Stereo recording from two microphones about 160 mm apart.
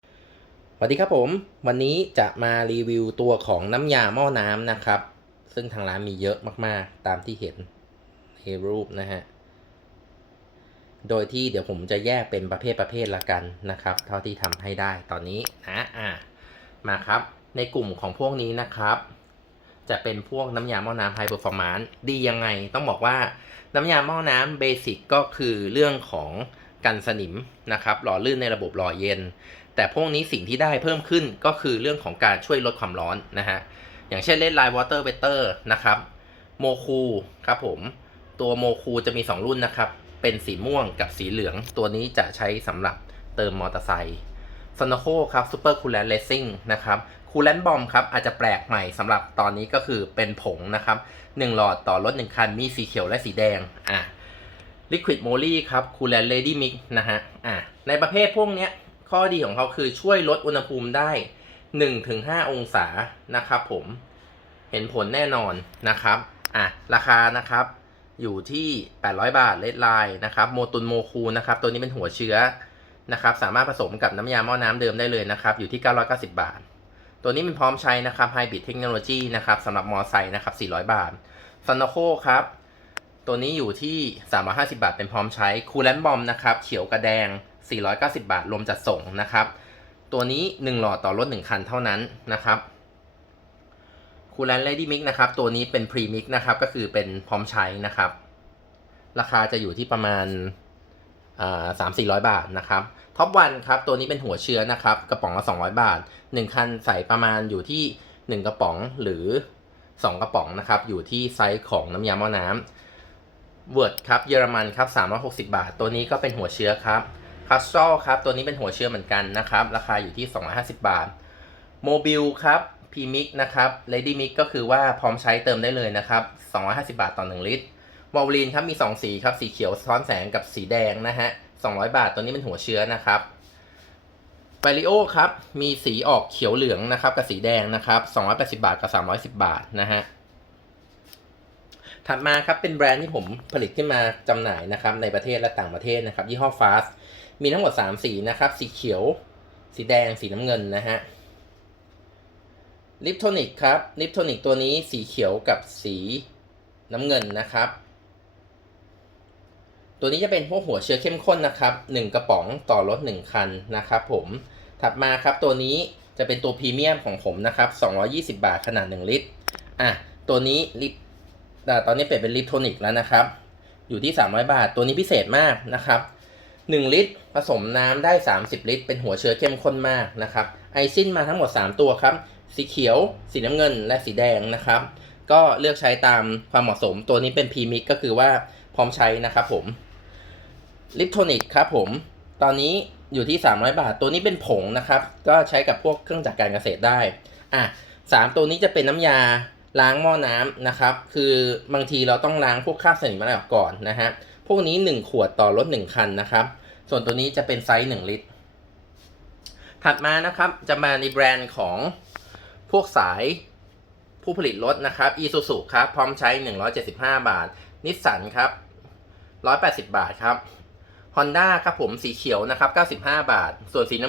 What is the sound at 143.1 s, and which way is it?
Speech, 30° right (ahead or behind).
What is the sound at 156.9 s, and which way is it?
Speech, 35° right (ahead or behind).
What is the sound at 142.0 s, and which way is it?
Speech, 5° right (ahead or behind).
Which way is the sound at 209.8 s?
10° right (ahead or behind).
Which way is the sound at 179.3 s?
25° right (ahead or behind).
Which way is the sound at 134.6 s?
25° left (ahead or behind).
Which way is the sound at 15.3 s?
5° right (ahead or behind).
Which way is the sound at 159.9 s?
35° right (ahead or behind).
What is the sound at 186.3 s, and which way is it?
Speech, 55° right (ahead or behind).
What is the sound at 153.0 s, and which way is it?
Speech, 30° right (ahead or behind).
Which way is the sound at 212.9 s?
15° right (ahead or behind).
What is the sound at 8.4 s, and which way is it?
Speech, 30° right (ahead or behind).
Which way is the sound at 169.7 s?
25° right (ahead or behind).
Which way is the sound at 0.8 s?
40° right (ahead or behind).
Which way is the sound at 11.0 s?
30° right (ahead or behind).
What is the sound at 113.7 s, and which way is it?
Speech, 10° left (ahead or behind).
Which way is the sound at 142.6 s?
20° right (ahead or behind).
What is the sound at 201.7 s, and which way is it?
Speech, 35° right (ahead or behind).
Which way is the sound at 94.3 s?
15° left (ahead or behind).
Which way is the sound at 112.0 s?
20° left (ahead or behind).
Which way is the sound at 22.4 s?
10° left (ahead or behind).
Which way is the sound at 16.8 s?
10° left (ahead or behind).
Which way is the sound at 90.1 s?
5° left (ahead or behind).